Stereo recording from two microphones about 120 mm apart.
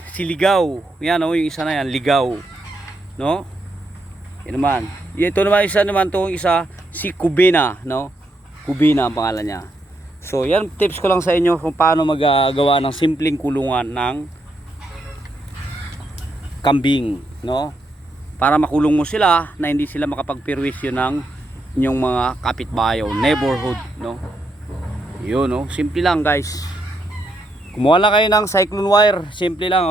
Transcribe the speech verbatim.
si Ligaw. Yan oh, yung isa na yan, Ligaw. No? Yan naman. Ito naman isa naman tong isa si Kubina, no? Kubina ang pangalan niya. So, yan tips ko lang sa inyo kung paano magagawa ng simpleng kulungan ng kambing, no? Para makulong mo sila na hindi sila makapagperwisyo ng inyong mga kapitbahay o neighborhood, no? Yun, no? Simple lang, guys. Kumuha lang kayo ng cyclone wire, simple lang.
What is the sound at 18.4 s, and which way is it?
Speech, 10° left (ahead or behind).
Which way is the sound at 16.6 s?
40° left (ahead or behind).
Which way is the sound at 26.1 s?
20° left (ahead or behind).